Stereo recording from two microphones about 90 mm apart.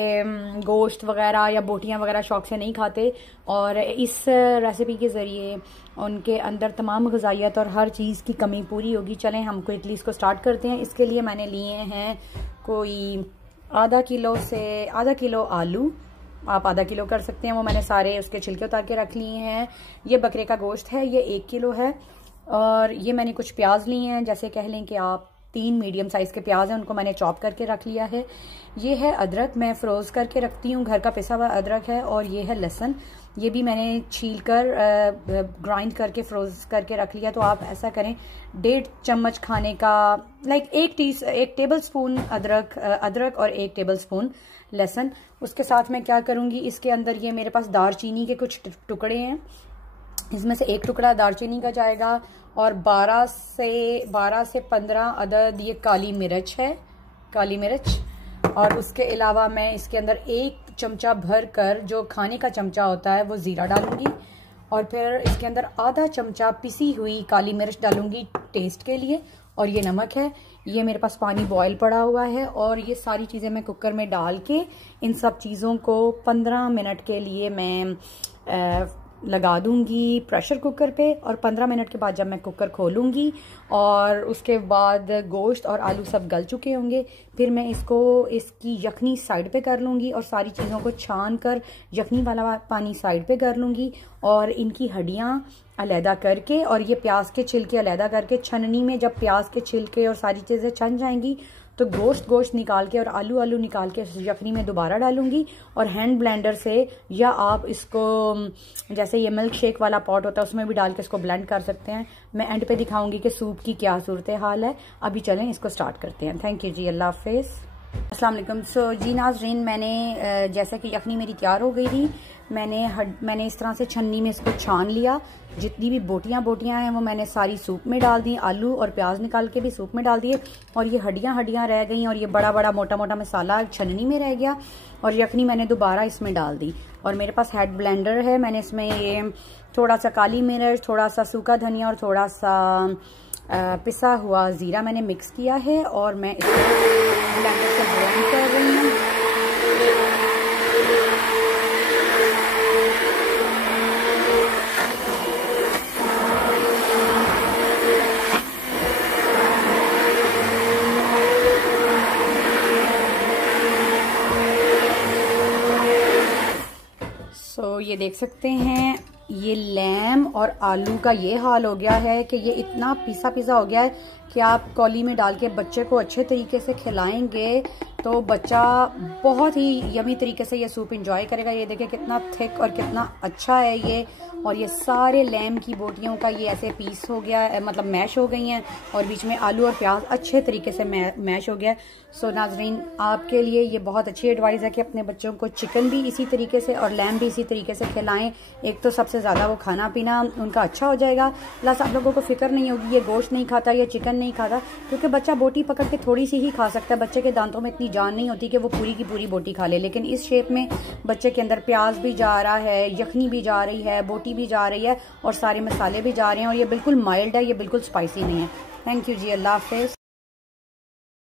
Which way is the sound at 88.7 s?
25° left (ahead or behind).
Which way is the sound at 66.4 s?
40° left (ahead or behind).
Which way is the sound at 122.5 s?
25° left (ahead or behind).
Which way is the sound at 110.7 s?
20° left (ahead or behind).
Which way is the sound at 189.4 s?
45° left (ahead or behind).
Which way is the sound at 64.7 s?
40° left (ahead or behind).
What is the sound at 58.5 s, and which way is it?
Speech, 40° left (ahead or behind).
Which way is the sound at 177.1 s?
50° left (ahead or behind).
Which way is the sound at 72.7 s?
55° left (ahead or behind).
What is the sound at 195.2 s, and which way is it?
A woman's voice, 35° left (ahead or behind).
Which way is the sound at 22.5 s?
35° left (ahead or behind).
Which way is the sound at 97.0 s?
40° left (ahead or behind).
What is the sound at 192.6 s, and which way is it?
A woman's voice, 40° left (ahead or behind).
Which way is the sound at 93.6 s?
30° left (ahead or behind).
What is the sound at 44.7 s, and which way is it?
A woman's voice, 35° left (ahead or behind).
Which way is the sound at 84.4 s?
45° left (ahead or behind).